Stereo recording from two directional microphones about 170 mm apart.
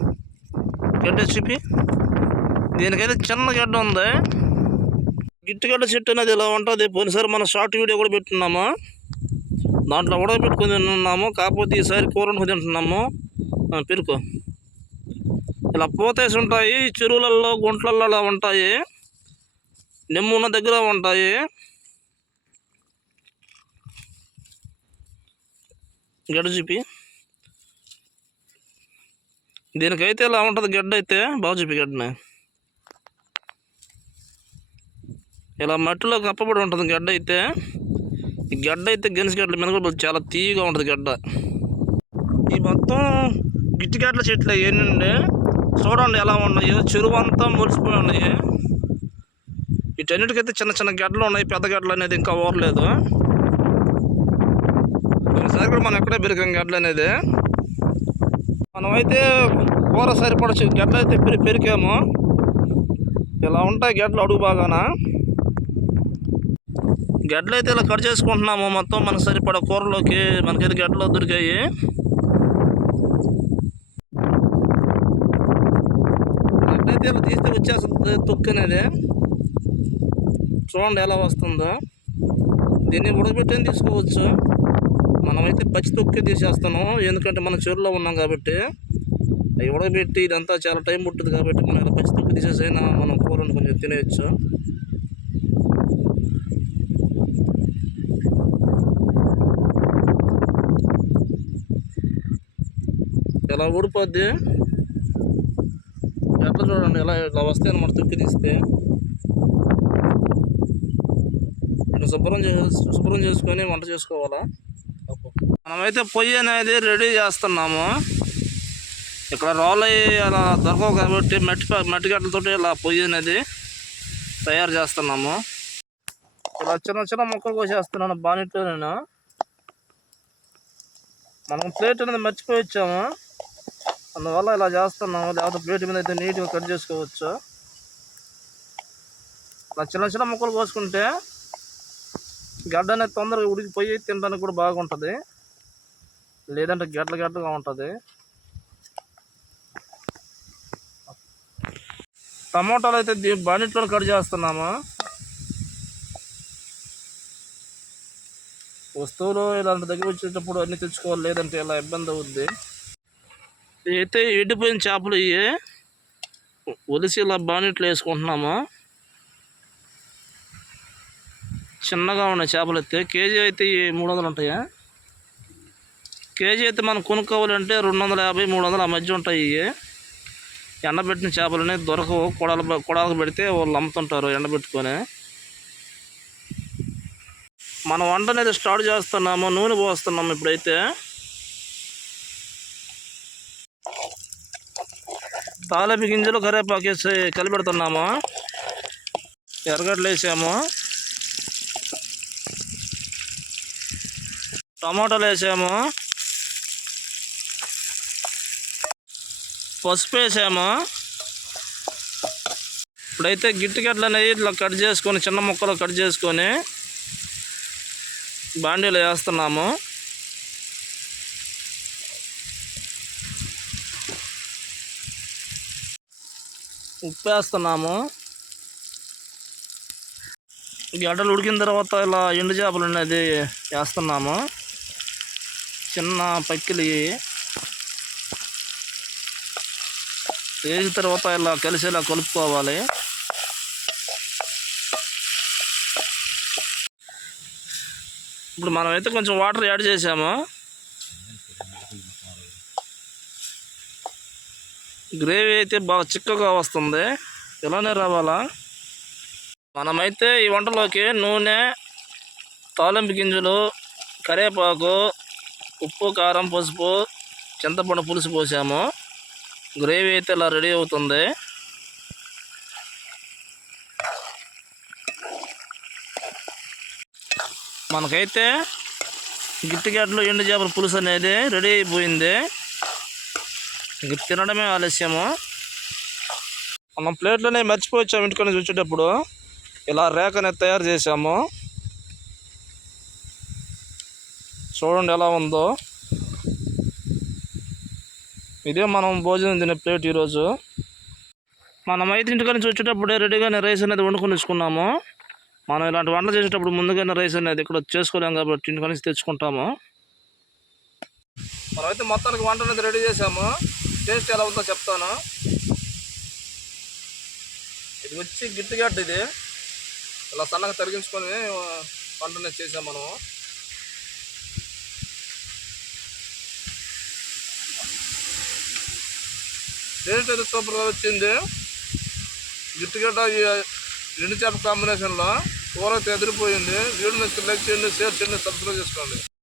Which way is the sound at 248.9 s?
Centre (ahead or behind).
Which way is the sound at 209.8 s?
Centre (ahead or behind).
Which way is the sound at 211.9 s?
15° left (ahead or behind).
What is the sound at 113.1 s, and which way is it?
Speech, 60° left (ahead or behind).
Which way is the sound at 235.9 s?
Centre (ahead or behind).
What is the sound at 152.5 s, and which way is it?
Speech, 10° right (ahead or behind).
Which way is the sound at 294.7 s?
5° left (ahead or behind).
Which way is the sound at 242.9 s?
20° left (ahead or behind).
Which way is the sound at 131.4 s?
Centre (ahead or behind).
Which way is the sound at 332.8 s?
10° left (ahead or behind).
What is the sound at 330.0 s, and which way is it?
Speech, 15° left (ahead or behind).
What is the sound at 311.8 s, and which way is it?
Speech, 10° left (ahead or behind).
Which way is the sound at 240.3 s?
20° left (ahead or behind).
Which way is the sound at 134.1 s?
5° right (ahead or behind).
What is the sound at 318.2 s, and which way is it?
Speech, 15° left (ahead or behind).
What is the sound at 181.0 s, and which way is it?
Speech, 5° left (ahead or behind).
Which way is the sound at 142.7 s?
5° right (ahead or behind).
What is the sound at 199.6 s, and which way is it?
Speech, centre (ahead or behind).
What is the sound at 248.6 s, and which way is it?
Speech, centre (ahead or behind).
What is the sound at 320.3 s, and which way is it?
Speech, 10° left (ahead or behind).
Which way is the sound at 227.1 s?
5° right (ahead or behind).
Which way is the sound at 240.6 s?
Centre (ahead or behind).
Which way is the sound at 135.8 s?
10° right (ahead or behind).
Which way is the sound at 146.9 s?
5° right (ahead or behind).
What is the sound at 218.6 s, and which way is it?
Speech, centre (ahead or behind).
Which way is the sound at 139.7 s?
5° right (ahead or behind).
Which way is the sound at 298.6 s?
Centre (ahead or behind).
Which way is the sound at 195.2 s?
20° left (ahead or behind).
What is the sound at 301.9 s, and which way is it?
A man's voice, 5° left (ahead or behind).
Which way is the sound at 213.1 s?
Centre (ahead or behind).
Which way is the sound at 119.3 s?
5° right (ahead or behind).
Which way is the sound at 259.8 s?
Centre (ahead or behind).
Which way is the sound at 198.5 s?
20° left (ahead or behind).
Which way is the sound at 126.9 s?
10° right (ahead or behind).